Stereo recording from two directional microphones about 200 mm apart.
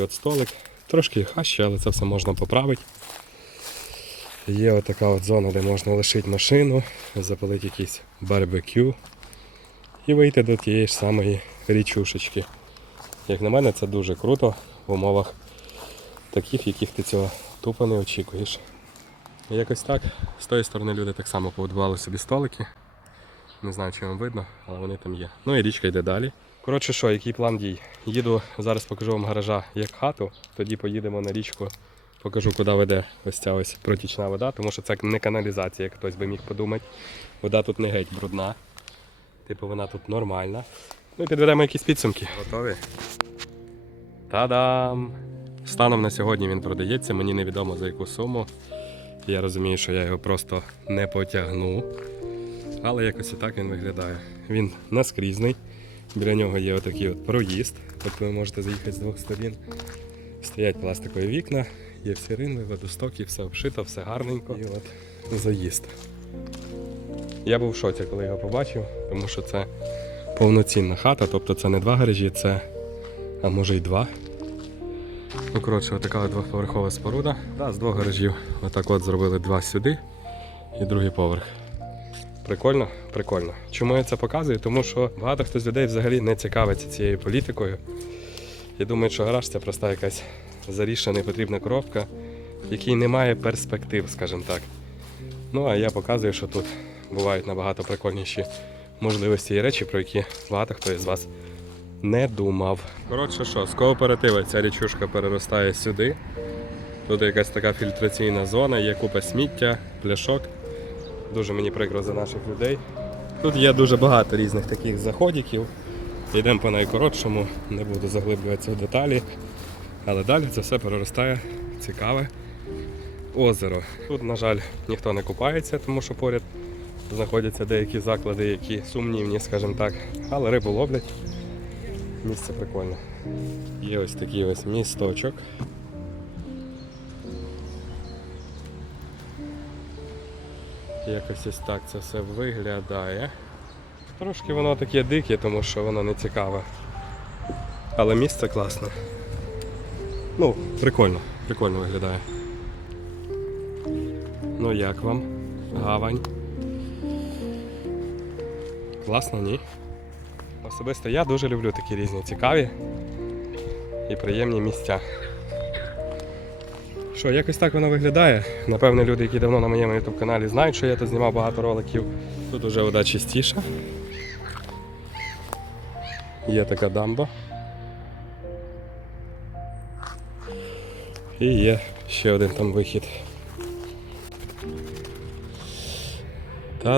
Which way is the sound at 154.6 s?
30° right (ahead or behind).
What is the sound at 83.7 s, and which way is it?
Speech, centre (ahead or behind).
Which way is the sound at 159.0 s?
40° right (ahead or behind).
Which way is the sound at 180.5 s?
30° right (ahead or behind).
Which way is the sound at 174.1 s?
55° left (ahead or behind).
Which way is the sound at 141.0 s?
30° right (ahead or behind).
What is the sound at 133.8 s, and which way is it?
Speech, 35° right (ahead or behind).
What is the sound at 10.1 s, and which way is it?
Speech, 45° right (ahead or behind).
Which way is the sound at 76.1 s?
20° right (ahead or behind).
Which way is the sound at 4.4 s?
45° right (ahead or behind).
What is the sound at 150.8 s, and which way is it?
Speech, 45° right (ahead or behind).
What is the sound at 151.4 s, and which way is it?
Speech, 30° right (ahead or behind).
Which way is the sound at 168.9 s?
5° right (ahead or behind).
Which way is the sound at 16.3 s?
25° right (ahead or behind).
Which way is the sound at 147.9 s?
Centre (ahead or behind).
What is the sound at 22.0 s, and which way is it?
Speech, 10° right (ahead or behind).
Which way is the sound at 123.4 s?
50° right (ahead or behind).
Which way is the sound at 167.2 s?
45° right (ahead or behind).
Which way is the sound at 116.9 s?
35° right (ahead or behind).